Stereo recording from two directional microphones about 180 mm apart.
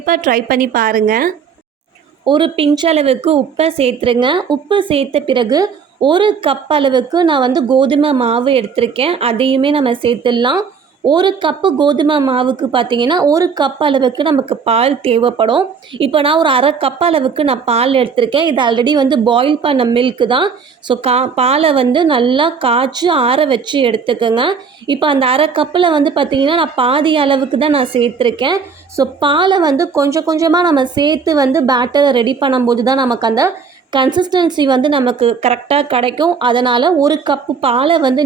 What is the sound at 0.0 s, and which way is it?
A woman's voice, 50° right (ahead or behind).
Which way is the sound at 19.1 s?
25° right (ahead or behind).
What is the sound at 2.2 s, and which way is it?
A woman's voice, 25° right (ahead or behind).